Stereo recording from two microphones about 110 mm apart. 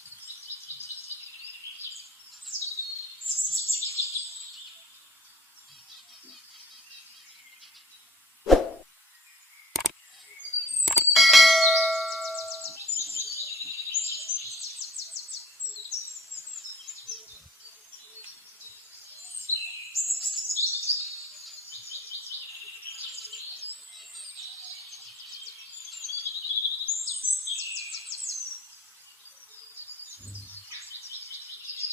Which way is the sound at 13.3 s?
25° left (ahead or behind).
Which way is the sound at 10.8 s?
Centre (ahead or behind).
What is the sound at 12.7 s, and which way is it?
Bird, 25° left (ahead or behind).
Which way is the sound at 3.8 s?
30° left (ahead or behind).